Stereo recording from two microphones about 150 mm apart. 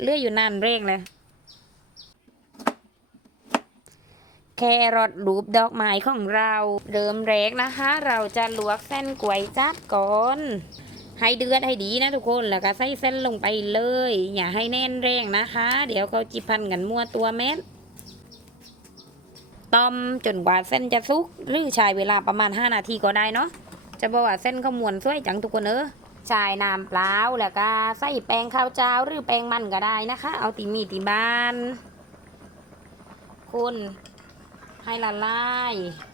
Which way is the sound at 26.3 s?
15° right (ahead or behind).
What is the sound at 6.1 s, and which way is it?
Speech, 80° right.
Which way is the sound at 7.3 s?
5° right (ahead or behind).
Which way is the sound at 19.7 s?
55° right (ahead or behind).